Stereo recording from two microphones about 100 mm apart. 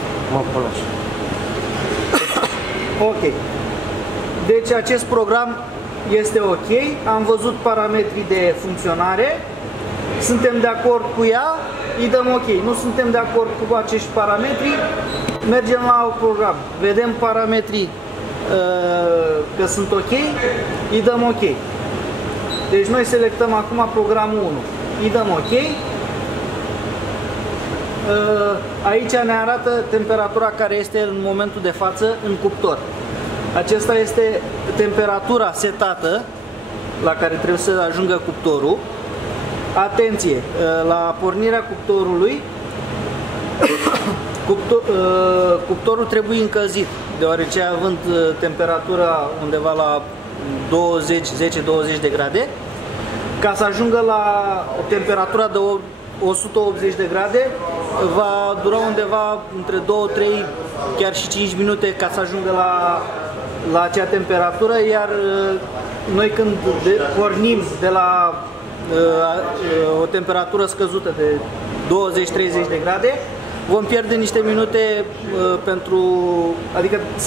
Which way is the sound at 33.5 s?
40° right (ahead or behind).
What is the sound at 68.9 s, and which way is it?
Speech, 60° right (ahead or behind).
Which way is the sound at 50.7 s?
75° right (ahead or behind).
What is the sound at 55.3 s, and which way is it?
A man's voice, 60° right (ahead or behind).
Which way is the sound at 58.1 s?
70° right (ahead or behind).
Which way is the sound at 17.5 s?
45° right (ahead or behind).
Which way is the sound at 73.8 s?
50° right (ahead or behind).